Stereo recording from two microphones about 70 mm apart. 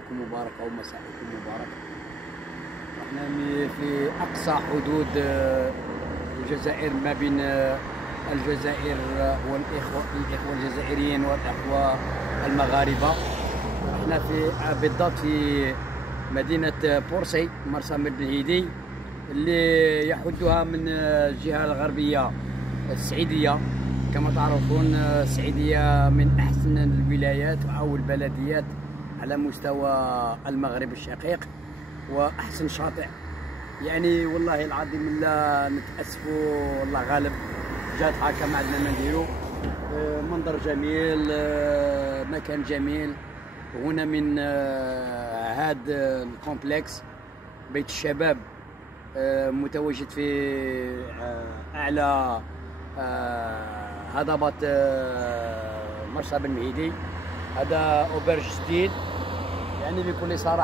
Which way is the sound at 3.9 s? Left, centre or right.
Centre.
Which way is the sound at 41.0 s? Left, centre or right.
Right.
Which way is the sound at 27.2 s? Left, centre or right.
Centre.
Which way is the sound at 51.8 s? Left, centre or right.
Centre.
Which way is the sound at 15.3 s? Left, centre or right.
Centre.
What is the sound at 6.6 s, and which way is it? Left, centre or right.
Speech, centre.